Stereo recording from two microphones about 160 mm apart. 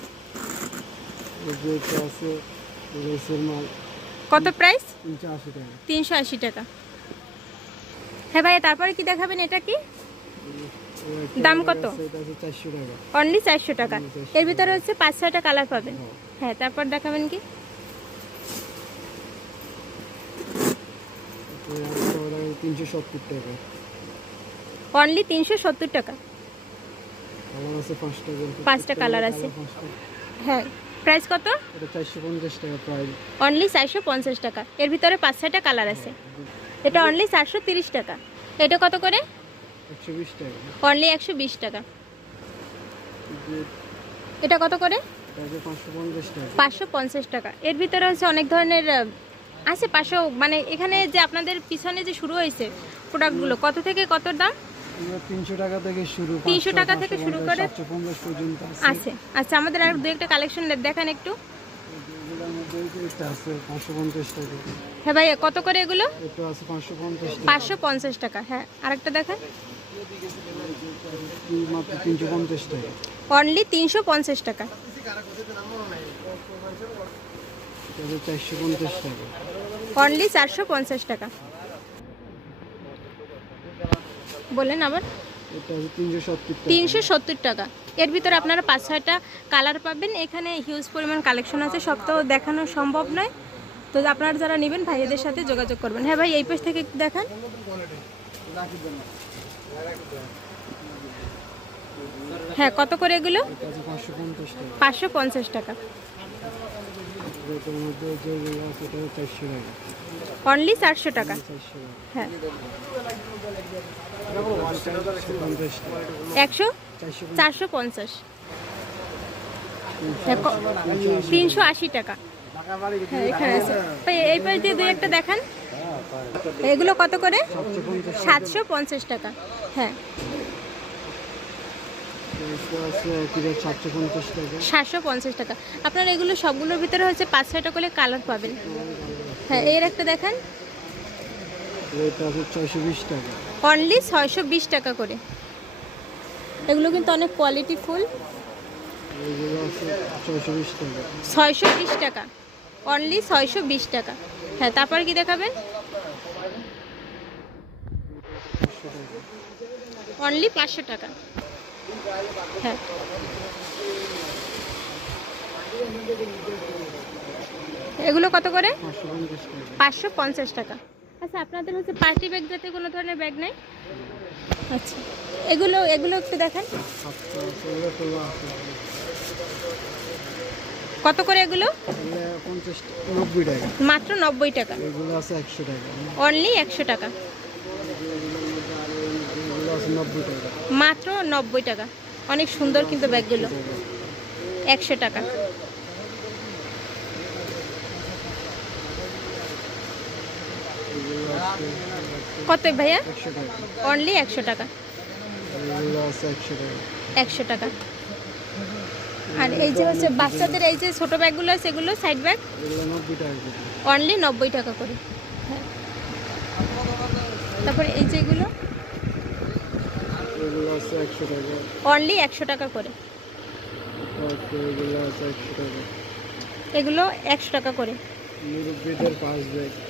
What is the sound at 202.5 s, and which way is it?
Speech, 10° right (ahead or behind).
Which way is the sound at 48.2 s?
20° right (ahead or behind).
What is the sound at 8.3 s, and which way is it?
Speech, 10° right (ahead or behind).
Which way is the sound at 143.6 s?
15° right (ahead or behind).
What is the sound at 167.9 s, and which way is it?
Speech, 20° right (ahead or behind).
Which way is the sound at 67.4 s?
15° right (ahead or behind).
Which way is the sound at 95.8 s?
Centre (ahead or behind).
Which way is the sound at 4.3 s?
5° right (ahead or behind).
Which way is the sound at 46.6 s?
20° right (ahead or behind).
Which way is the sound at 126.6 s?
15° right (ahead or behind).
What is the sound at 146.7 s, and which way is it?
A woman's voice, 30° right (ahead or behind).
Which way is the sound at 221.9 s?
10° right (ahead or behind).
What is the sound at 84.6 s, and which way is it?
Speech, 15° right (ahead or behind).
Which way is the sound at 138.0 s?
15° right (ahead or behind).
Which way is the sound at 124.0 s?
10° right (ahead or behind).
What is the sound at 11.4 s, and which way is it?
Speech, 5° right (ahead or behind).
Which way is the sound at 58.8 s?
10° right (ahead or behind).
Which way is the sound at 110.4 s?
10° right (ahead or behind).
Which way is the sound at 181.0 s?
10° right (ahead or behind).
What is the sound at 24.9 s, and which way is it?
Speech, 10° right (ahead or behind).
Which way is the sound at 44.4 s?
25° right (ahead or behind).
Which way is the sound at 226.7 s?
15° right (ahead or behind).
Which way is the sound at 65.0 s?
10° right (ahead or behind).